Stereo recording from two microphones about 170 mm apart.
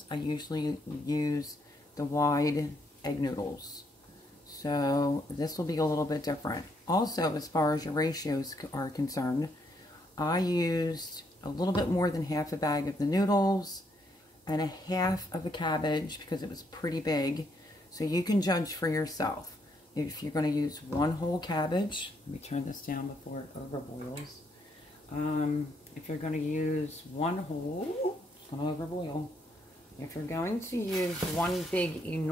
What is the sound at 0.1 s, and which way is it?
Speech, 25° left (ahead or behind).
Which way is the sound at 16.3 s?
25° left (ahead or behind).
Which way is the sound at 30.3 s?
15° left (ahead or behind).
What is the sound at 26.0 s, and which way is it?
Speech, 45° left (ahead or behind).